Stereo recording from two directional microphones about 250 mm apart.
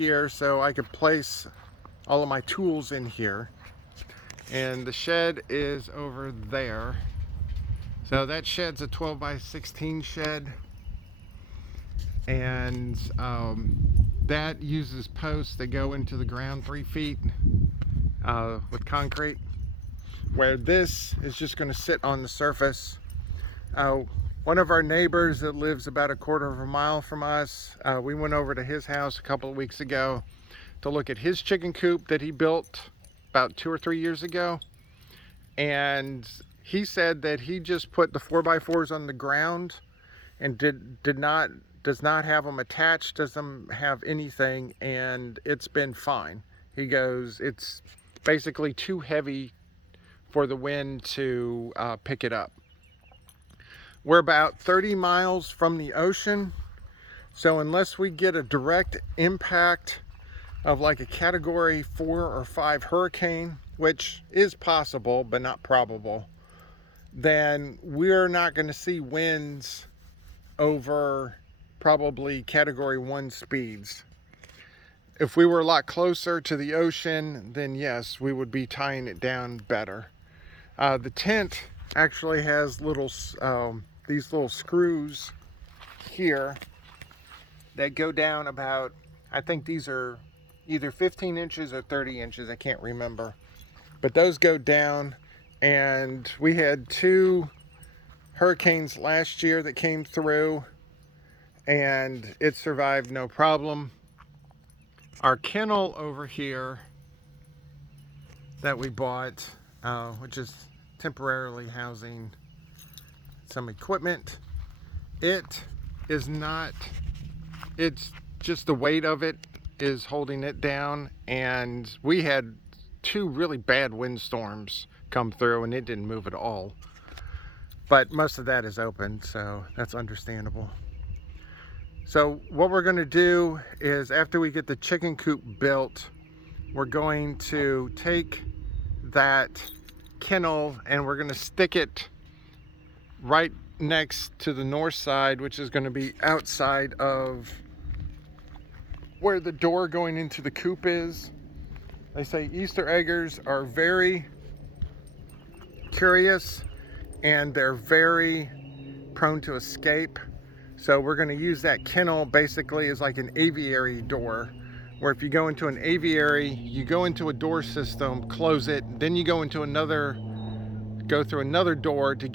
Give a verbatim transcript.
here so I could place all of my tools in here. And the shed is over there. So that shed's a twelve by sixteen shed. And um, that uses posts that go into the ground three feet uh, with concrete. Where this is just going to sit on the surface. Uh, one of our neighbors that lives about a quarter of a mile from us, uh, we went over to his house a couple of weeks ago to look at his chicken coop that he built about two or three years ago. And he said that he just put the four by fours on the ground and did did not does not have them attached, doesn't have anything, and it's been fine. He goes, it's basically too heavy for the wind to uh, pick it up. We're about thirty miles from the ocean, so unless we get a direct impact of like a category four or five hurricane, which is possible but not probable, then we're not going to see winds over probably category one speeds. If we were a lot closer to the ocean, then yes, we would be tying it down better. Uh, the tent actually has little um, these little screws here that go down about, I think these are either fifteen inches or thirty inches, I can't remember, but those go down. And we had two hurricanes last year that came through and it survived no problem. Our kennel over here that we bought, uh, which is temporarily housing some equipment, it is not, it's just the weight of it is holding it down. And we had two really bad windstorms come through and it didn't move at all. But most of that is open, so that's understandable. So what we're going to do is, after we get the chicken coop built, we're going to take that kennel and we're going to stick it right next to the north side, which is going to be outside of where the door going into the coop is. They say Easter eggers are very curious and they're very prone to escape. So we're going to use that kennel basically as like an aviary door, where if you go into an aviary, you go into a door system, close it, then you go into another, go through another door to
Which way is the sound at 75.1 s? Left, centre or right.
Centre.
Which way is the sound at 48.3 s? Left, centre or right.
Centre.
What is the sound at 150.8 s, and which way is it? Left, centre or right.
Speech, centre.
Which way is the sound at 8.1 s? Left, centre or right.
Centre.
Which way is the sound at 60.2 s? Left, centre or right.
Centre.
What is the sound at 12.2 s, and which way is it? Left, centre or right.
Speech, centre.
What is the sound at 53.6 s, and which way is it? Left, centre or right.
Speech, centre.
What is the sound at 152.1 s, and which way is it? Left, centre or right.
Speech, centre.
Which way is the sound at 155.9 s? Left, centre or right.
Centre.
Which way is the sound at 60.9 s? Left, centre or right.
Centre.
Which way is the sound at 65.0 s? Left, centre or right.
Centre.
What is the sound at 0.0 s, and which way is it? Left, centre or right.
Speech, left.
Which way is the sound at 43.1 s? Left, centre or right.
Centre.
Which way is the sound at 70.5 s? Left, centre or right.
Left.